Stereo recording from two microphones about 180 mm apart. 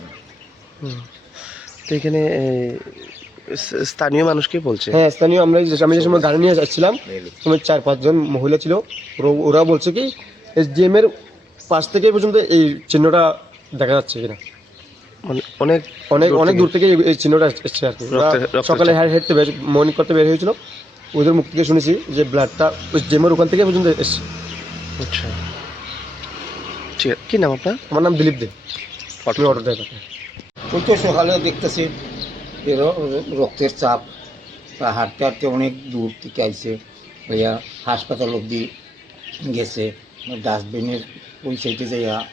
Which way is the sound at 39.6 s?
15° right (ahead or behind).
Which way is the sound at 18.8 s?
30° right (ahead or behind).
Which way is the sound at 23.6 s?
10° right (ahead or behind).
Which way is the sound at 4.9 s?
35° right (ahead or behind).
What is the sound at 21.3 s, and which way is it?
Speech, 35° right (ahead or behind).